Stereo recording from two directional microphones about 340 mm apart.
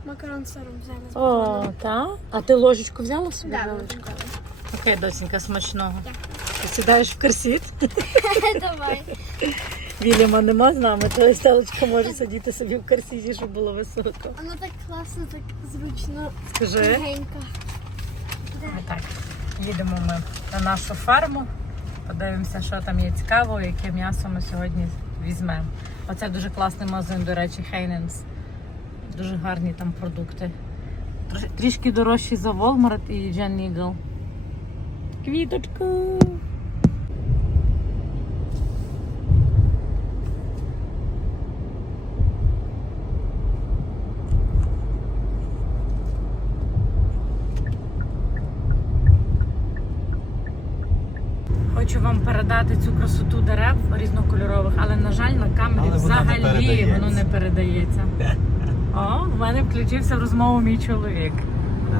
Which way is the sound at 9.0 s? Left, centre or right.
Right.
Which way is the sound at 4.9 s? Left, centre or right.
Centre.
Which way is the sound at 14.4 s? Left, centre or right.
Centre.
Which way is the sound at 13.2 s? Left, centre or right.
Right.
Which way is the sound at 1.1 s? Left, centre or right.
Centre.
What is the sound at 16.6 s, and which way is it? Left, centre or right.
Speech, right.